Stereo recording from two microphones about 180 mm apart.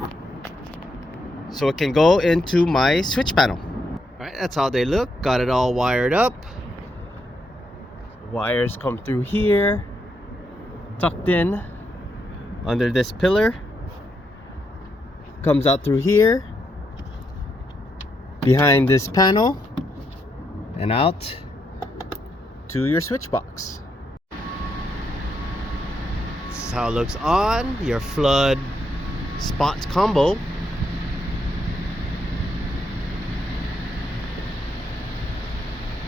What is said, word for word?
so it can go into my switch panel. All right, that's how they look. Got it all wired up. Wires come through here, tucked in under this pillar, comes out through here, behind this panel, and out to your switch box. This is how it looks on your flood spot combo.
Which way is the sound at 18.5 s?
15° left (ahead or behind).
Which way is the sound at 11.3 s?
10° left (ahead or behind).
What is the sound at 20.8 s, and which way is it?
Speech, 35° left (ahead or behind).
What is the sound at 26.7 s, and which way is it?
Speech, 5° right (ahead or behind).